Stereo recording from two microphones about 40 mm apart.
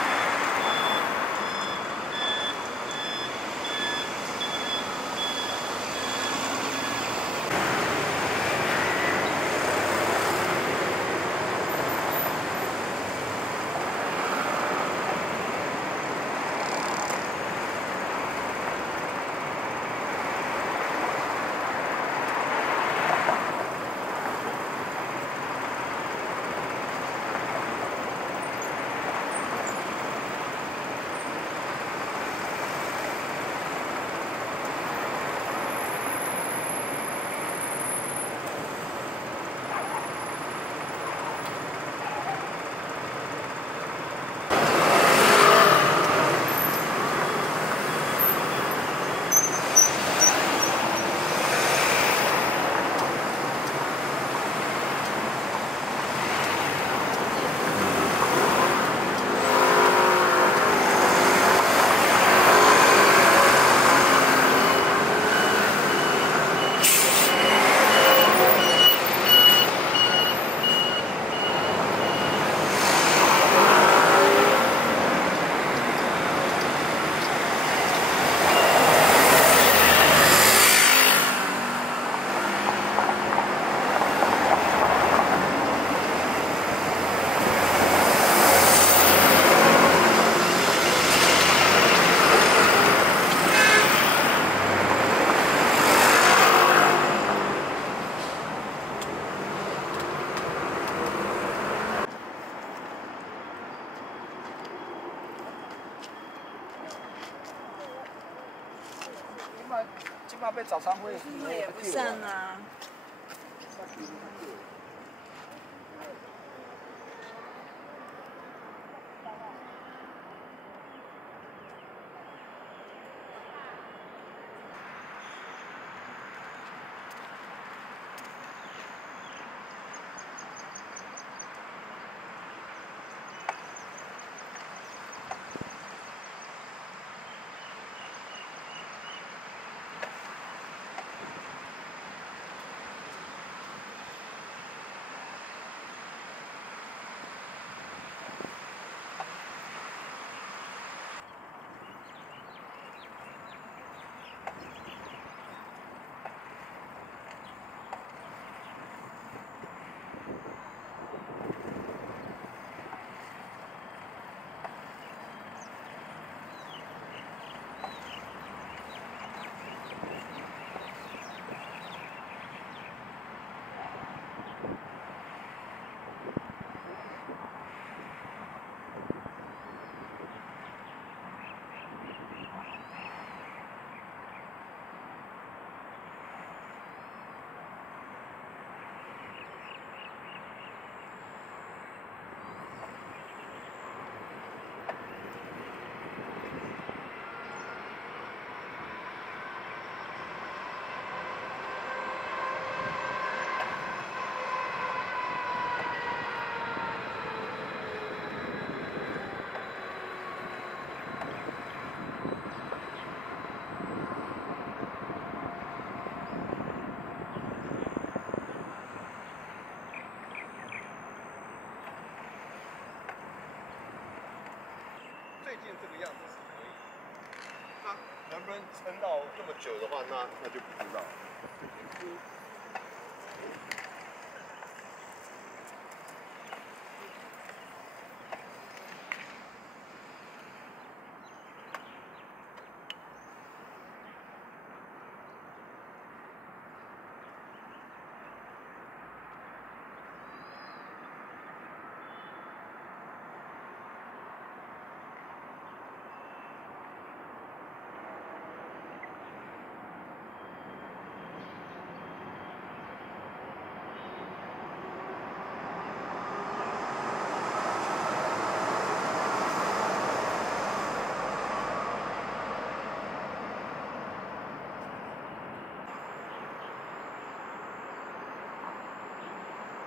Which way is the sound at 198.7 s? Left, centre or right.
Centre.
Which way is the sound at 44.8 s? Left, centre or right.
Centre.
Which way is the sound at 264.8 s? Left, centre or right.
Centre.